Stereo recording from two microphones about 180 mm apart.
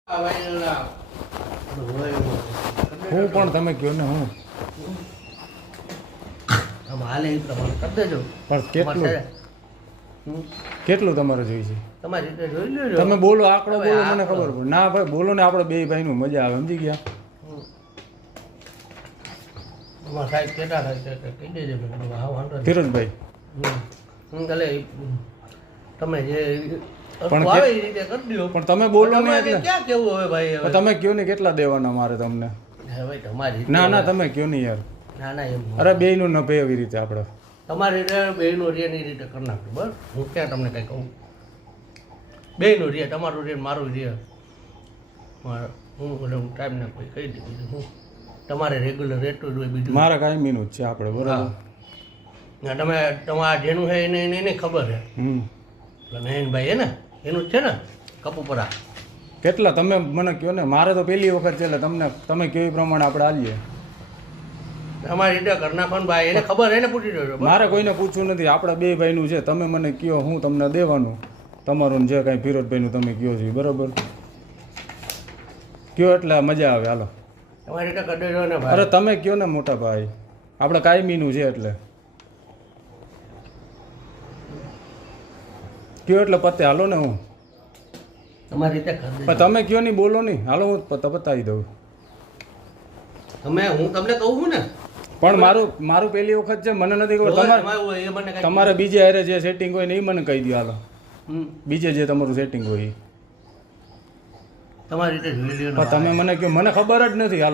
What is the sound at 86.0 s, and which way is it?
A man's voice, 55° right (ahead or behind).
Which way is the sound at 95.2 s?
50° right (ahead or behind).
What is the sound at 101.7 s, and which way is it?
A man's voice, 50° right (ahead or behind).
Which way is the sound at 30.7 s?
50° right (ahead or behind).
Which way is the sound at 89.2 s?
50° right (ahead or behind).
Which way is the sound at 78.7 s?
55° right (ahead or behind).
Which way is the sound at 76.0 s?
50° right (ahead or behind).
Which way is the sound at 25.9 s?
10° right (ahead or behind).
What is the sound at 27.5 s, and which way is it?
A man's voice, 5° right (ahead or behind).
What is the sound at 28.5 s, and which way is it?
Speech, 50° right (ahead or behind).